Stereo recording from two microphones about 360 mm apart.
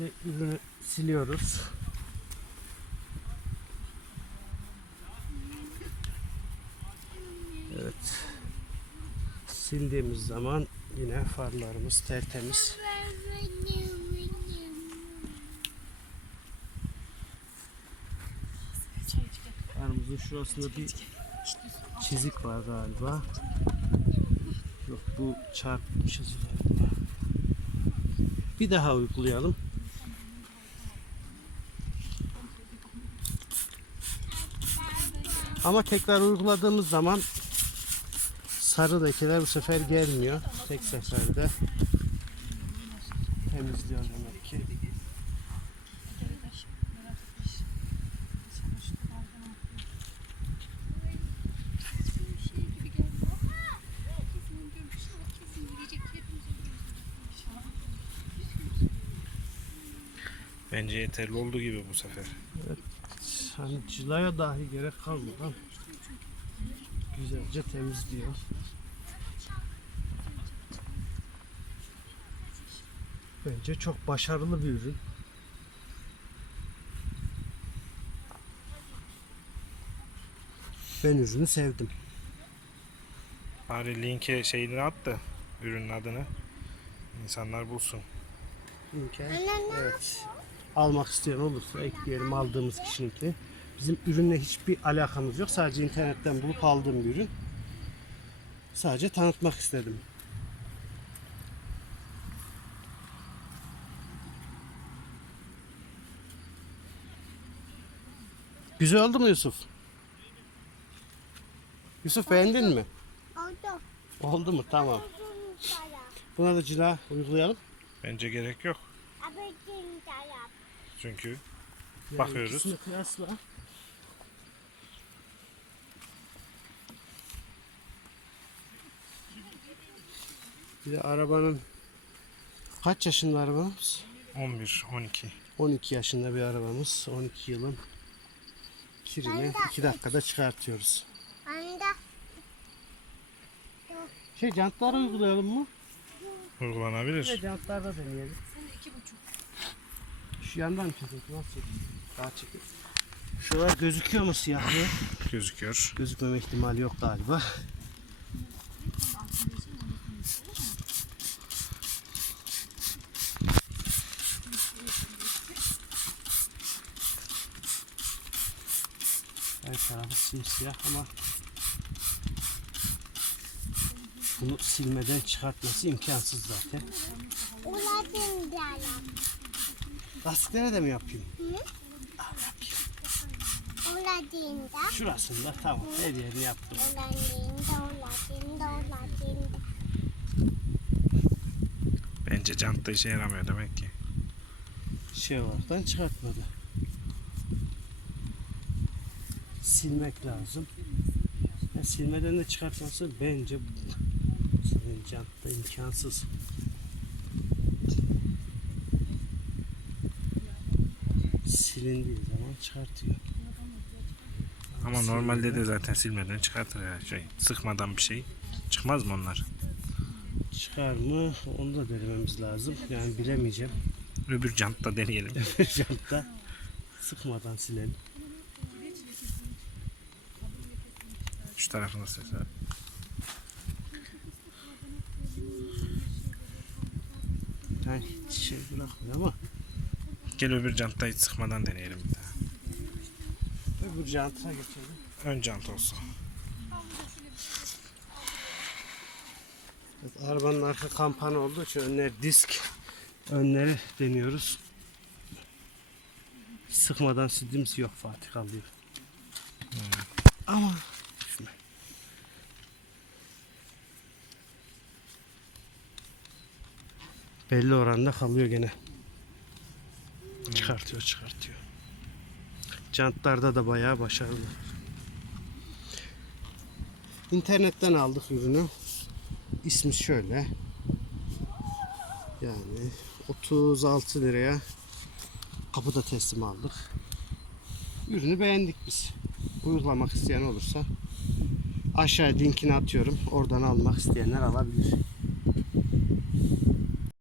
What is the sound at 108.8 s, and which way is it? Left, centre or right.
Speech, centre.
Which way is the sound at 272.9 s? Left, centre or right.
Left.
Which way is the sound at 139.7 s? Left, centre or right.
Left.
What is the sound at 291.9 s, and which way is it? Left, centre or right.
Speech, centre.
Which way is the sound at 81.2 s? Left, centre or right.
Left.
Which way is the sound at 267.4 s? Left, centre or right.
Left.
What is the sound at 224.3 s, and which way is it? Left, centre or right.
Speech, centre.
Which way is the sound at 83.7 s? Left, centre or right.
Centre.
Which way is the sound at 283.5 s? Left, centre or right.
Left.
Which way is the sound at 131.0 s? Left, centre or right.
Centre.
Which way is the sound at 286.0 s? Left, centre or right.
Left.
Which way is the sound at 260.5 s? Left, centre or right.
Left.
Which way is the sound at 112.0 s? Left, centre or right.
Centre.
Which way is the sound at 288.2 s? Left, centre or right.
Centre.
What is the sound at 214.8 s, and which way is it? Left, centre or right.
Speech, centre.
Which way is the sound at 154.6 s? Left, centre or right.
Centre.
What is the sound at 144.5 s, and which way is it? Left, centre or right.
Speech, centre.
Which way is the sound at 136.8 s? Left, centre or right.
Centre.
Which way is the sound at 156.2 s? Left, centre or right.
Left.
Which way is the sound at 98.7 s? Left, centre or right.
Centre.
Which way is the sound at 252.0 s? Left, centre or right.
Centre.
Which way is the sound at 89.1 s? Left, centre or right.
Centre.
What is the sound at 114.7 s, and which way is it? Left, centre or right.
Speech, left.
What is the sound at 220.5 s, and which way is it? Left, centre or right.
Speech, centre.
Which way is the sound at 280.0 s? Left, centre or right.
Left.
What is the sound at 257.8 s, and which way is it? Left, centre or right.
Speech, left.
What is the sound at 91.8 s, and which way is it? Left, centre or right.
Speech, centre.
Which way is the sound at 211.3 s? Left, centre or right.
Right.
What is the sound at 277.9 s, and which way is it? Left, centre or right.
Speech, left.